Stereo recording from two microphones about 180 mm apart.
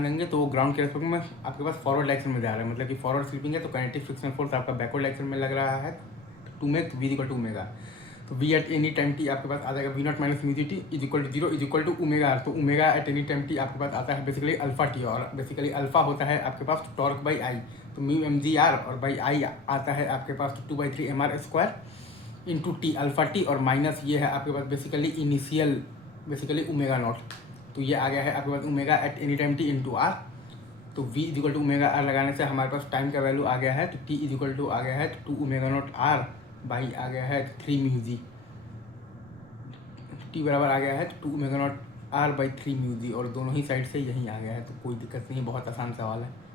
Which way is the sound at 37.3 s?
35° left (ahead or behind).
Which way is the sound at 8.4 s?
30° left (ahead or behind).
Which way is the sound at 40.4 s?
30° left (ahead or behind).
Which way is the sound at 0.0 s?
30° left (ahead or behind).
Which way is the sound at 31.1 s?
35° left (ahead or behind).